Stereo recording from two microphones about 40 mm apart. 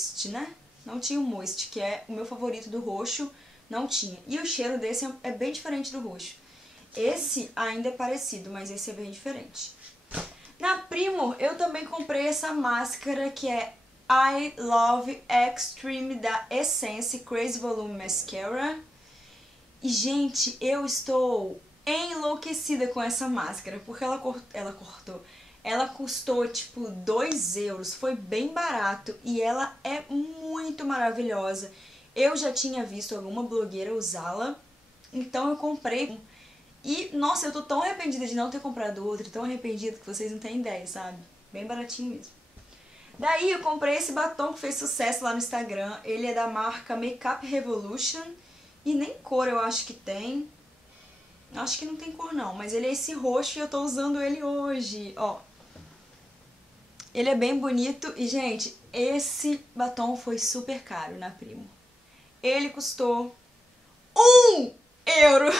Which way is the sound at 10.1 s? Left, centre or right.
Centre.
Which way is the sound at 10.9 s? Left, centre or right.
Right.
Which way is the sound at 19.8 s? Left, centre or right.
Centre.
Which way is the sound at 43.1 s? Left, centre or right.
Centre.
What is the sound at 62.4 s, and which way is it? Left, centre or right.
A woman's voice, centre.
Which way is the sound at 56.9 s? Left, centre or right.
Centre.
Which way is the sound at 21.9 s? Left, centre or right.
Centre.